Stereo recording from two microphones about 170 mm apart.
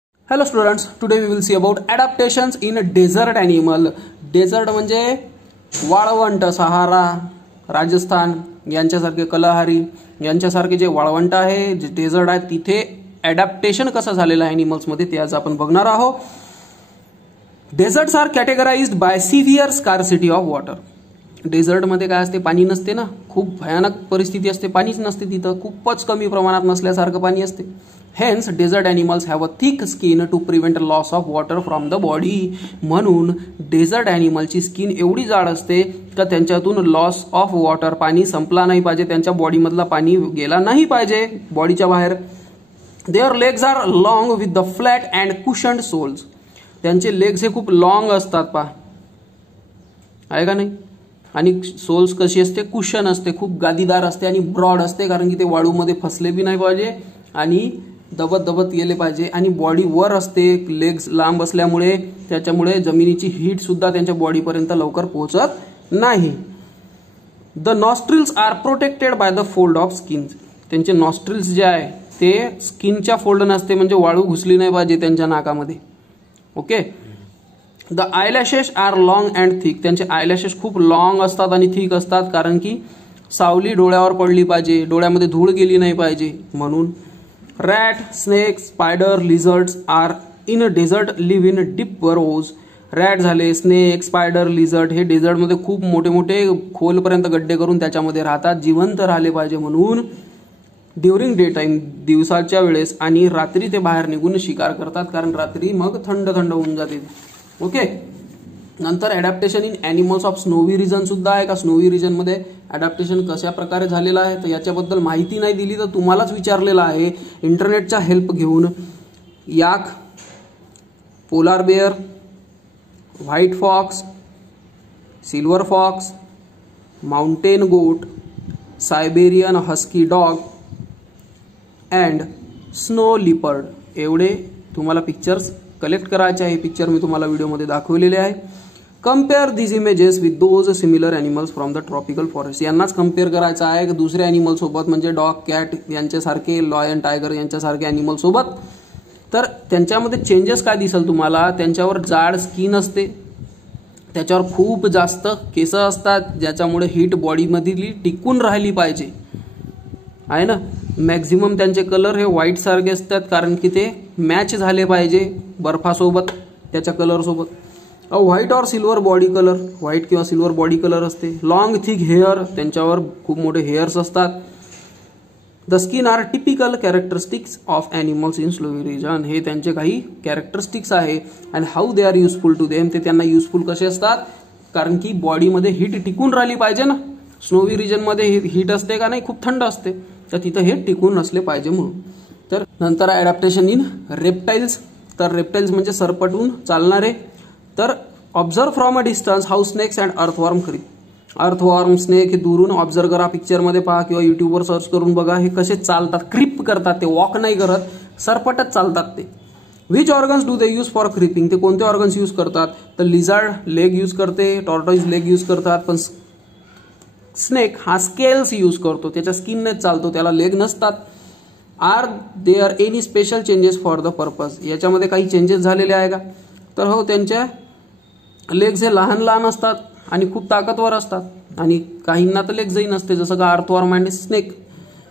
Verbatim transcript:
Hello students, today we will see about adaptations in a desert animal. Desert म्हणजे वाळवंट, सहारा, राजस्थान यांच्यासारखे, कलाहारी यांच्यासारखे जे वाळवंट आहे, जे dessert आहे, तिथे अडॅप्टेशन कसं झालेलं आहे एनिमल्स मध्ये ते आज आपण बघणार आहोत. Desserts are कॅटेगराइज्ड bye severe scarcity of water. Dessert मध्ये काय असते, पाणी नसते ना, खूप भयानक परिस्थिती असते, पाणीच नसते तिथं, खूपच कमी प्रमाणात नसल्यासारखं पाणी असते. Hence, desert animals have a thick skin to prevent loss of water from the body. म्हणून डेझर्ट ॲनिमलची स्किन एवढी जाड असते का त्यांच्यातून लॉस ऑफ वॉटर, पाणी संपला नाही पाहिजे, त्यांच्या बॉडीमधला पाणी गेला नाही पाहिजे बॉडीच्या बाहेर. There legs are long with the flat and cushioned souls. त्यांचे लेग्स हे खूप लॉंग असतात, पा आहे का नाही, आणि सोल्स कशी असते, कुशन असते, खूप गादीदार असते आणि ब्रॉड असते, कारण की ते वाळूमध्ये फसले बी नाही पाहिजे आणि दबत दबत गेले पाहिजे. आणि बॉडी वर असते, लेग्स लांब असल्यामुळे त्याच्यामुळे जमिनीची हीट सुद्धा त्यांच्या बॉडीपर्यंत लवकर पोहोचत नाही. The nostrils are protected by the fold of skin. त्यांचे नॉस्ट्रिल्स जे आहे ते स्किनच्या फोल्ड नसते, म्हणजे वाळू घुसली नाही पाहिजे त्यांच्या नाकामध्ये. Okay. The eyelashes are long and thick. त्यांचे आयलॅशेस खूप लॉंग असतात आणि थिक असतात, कारण की सावली डोळ्यावर पडली पाहिजे, डोळ्यामध्ये धूळ गेली नाही पाहिजे म्हणून. Rat, snake, spider, lizards are in a desert live in deep burrows. Rat झाले, स्नेक, स्पायडर, लिझर्ड हे डेझर्ट मध्ये खूप मोठे मोठे खोलपर्यंत गड्डे करून त्याच्यामध्ये राहतात, जिवंत राहिले पाहिजे म्हणून. ड्युरिंग डे टाइम, दिवसाच्या वेळेस, आणि रात्री ते बाहेर निघून शिकार करतात, कारण रात्री मग थंड थंड होऊन जाते. ओके. नंतर adaptation in animals of snowy region सुद्धा आहे का, स्नोवी रिजन मध्ये अडॅप्टेशन कशा प्रकारे झालेलं आहे, तर याच्याबद्दल माहिती नाही दिली तर तुम्हालाच विचारलेलं आहे इंटरनेटच्या हेल्प घेऊन. याक, polar bare, white fox, silver fox, mountain goat, Siberian husky dog and snow leopard, एवढे तुम्हाला पिक्चर्स कलेक्ट करायचे आहे. पिक्चर मी तुम्हाला व्हिडिओमध्ये दाखवलेले आहे. Compare this images with those similar animals from the tropical forest. यांनाच कम्पेअर करायचं आहे दुसऱ्या ॲनिमल सोबत, म्हणजे dog, cat यांच्यासारखे, lion, tiger यांच्यासारखे animal सोबत. तर त्यांच्यामध्ये चेंजेस काय दिसेल तुम्हाला, त्यांच्यावर जाड स्किन असते, त्याच्यावर खूप जास्त केस असतात, ज्याच्यामुळे हीट बॉडीमधली टिकून राहिली पाहिजे, आहे ना. मॅक्झिमम त्यांचे कलर हे व्हाईट सारखे असतात, कारण की ते मॅच झाले पाहिजे बर्फासोबत, त्याच्या कलर सोबत. White or silver body colour, white किंवा सिल्वर बॉडी कलर असते. लॉंग थिक हेअर, त्यांच्यावर खूप मोठे हेअर्स असतात. The skin are typical characteristics of animals in snowy region. हे त्यांचे काही कॅरेक्टरिस्टिक्स आहे. And how they are useful to them, ते त्यांना युजफुल कसे असतात, कारण की बॉडीमध्ये हीट टिकून राहिली पाहिजे ना. स्नोवी रिजन मध्ये हीट असते का नाही, खूप थंड असते, तर तिथं हे टिकून नसले पाहिजे म्हणून. तर नंतर अडॅप्टेशन इन रेप्टाइल्स. तर रेप्टाइल्स म्हणजे सरपटून चालणारे. तर observe from a distance how snacks and earthworm creep. Earthworm, snake हे दुरून ऑब्झर्व करा, पिक्चरमध्ये पहा किंवा युट्यूबवर सर्च करून बघा, हे कसे चालतात, क्रिप करतात, ते वॉक नाही करत, सरपटच चालतात ते. विच organs do they use for creeping. ते कोणते ऑर्गन्स यूज करतात, तर लिझार्ड लेग यूज करते, टॉर्टॉइज लेग यूज करतात, पण स्नेक हा स्केल्स यूज करतो, त्याच्या स्किननेच चालतो, त्याला लेग नसतात. Are there any special changes for the purpose. याच्यामध्ये काही चेंजेस झालेले आहे का, तर हो, त्यांच्या लेग्स हे लहान लहान असतात आणि खूप ताकदवर असतात, आणि काहींना तर लेग्सही नसते, जसं का अर्थवॉर्म अँड स्नेक.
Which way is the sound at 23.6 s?
5° left (ahead or behind).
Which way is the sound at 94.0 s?
10° left (ahead or behind).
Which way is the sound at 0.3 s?
15° left (ahead or behind).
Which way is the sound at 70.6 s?
10° left (ahead or behind).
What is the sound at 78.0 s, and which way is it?
A man's voice, 15° left (ahead or behind).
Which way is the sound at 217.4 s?
15° left (ahead or behind).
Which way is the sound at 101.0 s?
15° left (ahead or behind).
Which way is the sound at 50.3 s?
5° left (ahead or behind).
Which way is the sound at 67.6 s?
15° left (ahead or behind).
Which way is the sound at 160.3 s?
10° left (ahead or behind).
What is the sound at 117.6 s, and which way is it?
A man's voice, 20° left (ahead or behind).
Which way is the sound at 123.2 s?
15° left (ahead or behind).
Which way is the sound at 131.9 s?
15° left (ahead or behind).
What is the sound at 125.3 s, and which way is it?
A man's voice, 15° left (ahead or behind).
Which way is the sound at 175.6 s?
15° left (ahead or behind).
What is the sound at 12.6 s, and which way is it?
A man's voice, centre (ahead or behind).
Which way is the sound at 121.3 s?
20° left (ahead or behind).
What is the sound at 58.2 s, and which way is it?
A man's voice, 25° left (ahead or behind).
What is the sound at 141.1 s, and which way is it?
A woman's voice, 15° left (ahead or behind).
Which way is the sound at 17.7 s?
15° left (ahead or behind).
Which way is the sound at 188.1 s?
10° left (ahead or behind).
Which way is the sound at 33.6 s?
5° left (ahead or behind).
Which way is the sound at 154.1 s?
5° left (ahead or behind).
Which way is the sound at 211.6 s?
20° left (ahead or behind).